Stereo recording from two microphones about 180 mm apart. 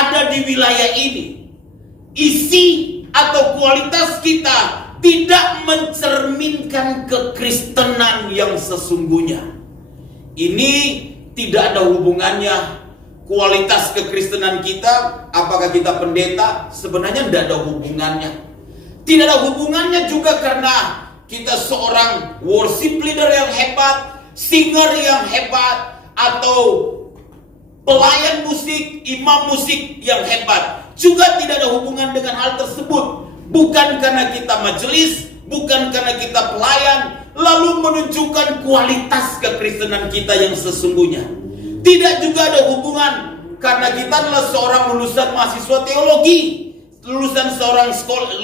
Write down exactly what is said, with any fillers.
ada di wilayah ini, isi atau kualitas kita tidak mencerminkan kekristenan yang sesungguhnya. Ini tidak ada hubungannya kualitas kekristenan kita, apakah kita pendeta, sebenarnya tidak ada hubungannya. Tidak ada hubungannya juga karena kita seorang worship leader yang hebat, singer yang hebat, atau pelayan musik, imam musik yang hebat. Juga tidak ada hubungan dengan hal tersebut. Bukan karena kita majelis, bukan karena kita pelayan, lalu menunjukkan kualitas kekristenan kita yang sesungguhnya. Tidak juga ada hubungan karena kita adalah seorang lulusan mahasiswa teologi, lulusan seorang sekolah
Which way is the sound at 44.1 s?
50° right (ahead or behind).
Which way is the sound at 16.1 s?
50° right (ahead or behind).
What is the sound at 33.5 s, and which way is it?
A man's voice, 50° right (ahead or behind).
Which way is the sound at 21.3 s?
50° right (ahead or behind).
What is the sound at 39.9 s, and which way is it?
A man's voice, 50° right (ahead or behind).